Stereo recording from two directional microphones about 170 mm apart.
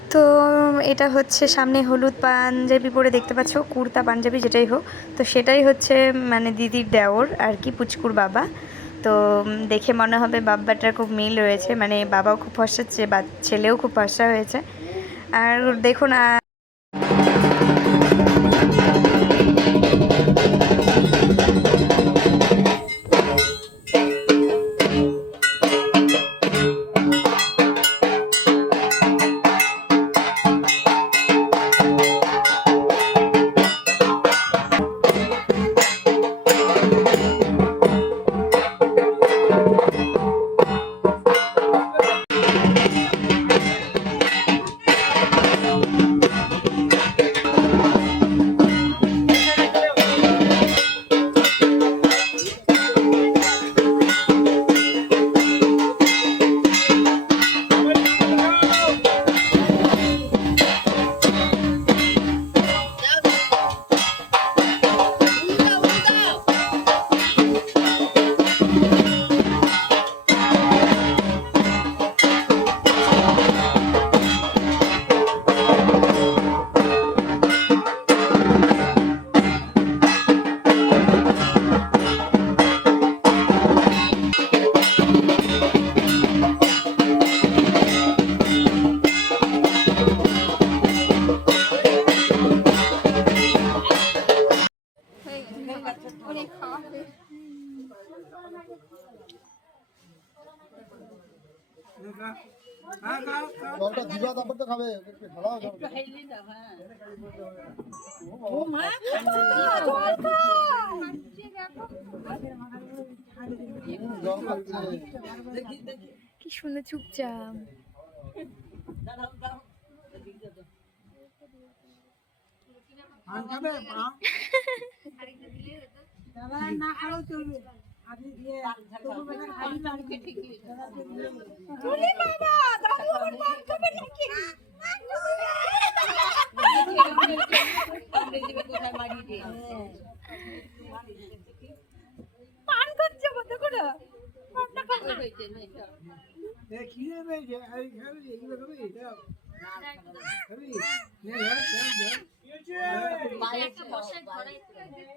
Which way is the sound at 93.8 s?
55° right (ahead or behind).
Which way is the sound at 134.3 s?
25° left (ahead or behind).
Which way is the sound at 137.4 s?
10° left (ahead or behind).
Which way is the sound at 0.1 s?
20° left (ahead or behind).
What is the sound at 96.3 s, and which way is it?
Chatter, 20° left (ahead or behind).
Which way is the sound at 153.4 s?
30° left (ahead or behind).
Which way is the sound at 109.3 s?
30° left (ahead or behind).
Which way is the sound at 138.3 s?
50° left (ahead or behind).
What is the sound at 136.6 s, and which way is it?
Snicker, 30° left (ahead or behind).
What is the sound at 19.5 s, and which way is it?
Music, 25° right (ahead or behind).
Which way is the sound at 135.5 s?
50° left (ahead or behind).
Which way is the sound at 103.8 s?
50° left (ahead or behind).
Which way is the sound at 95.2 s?
20° left (ahead or behind).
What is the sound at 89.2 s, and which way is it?
Music, 30° right (ahead or behind).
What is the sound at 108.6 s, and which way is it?
Speech, 50° left (ahead or behind).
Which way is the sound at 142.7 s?
40° left (ahead or behind).